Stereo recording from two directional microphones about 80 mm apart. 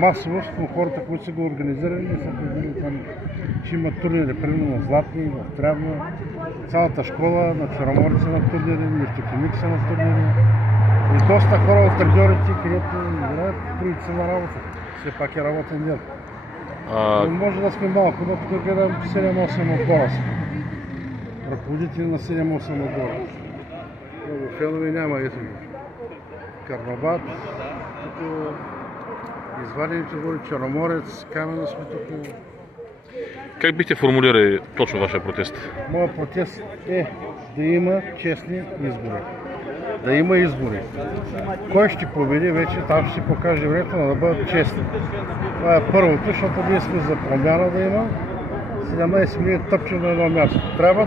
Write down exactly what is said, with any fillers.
Масово хората, които са го организирали, не са предвидили там, че има турнири, примерно в Златни, в Трявна. Цялата школа на Черноморец са на турнири, Нефтохимик са на турнири. И доста хора от треньорите, където играят, които са на работа. Все пак е работен ден. А... Може да сме малко, но тук гледам седем-осем отбора са. Ръководители на седем-осем отбора. Много фенове няма, ето. Карнобат, тук извадените гори, Черноморец, Камено сме тук. Как бихте формулирали точно вашия протест? Моят протест е да има честни избори. Да има избори. Кой ще победи вече, там ще покаже времето, но да бъдат честни. Това е първото, защото ние сме за промяна да има. седемнайсет минути тъпчем на едно място. Трябва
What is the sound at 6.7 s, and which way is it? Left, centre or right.
Speech, right.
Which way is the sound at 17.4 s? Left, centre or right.
Right.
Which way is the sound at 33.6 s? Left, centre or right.
Centre.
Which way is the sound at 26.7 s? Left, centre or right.
Right.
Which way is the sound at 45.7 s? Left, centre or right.
Right.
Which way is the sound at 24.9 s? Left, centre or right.
Right.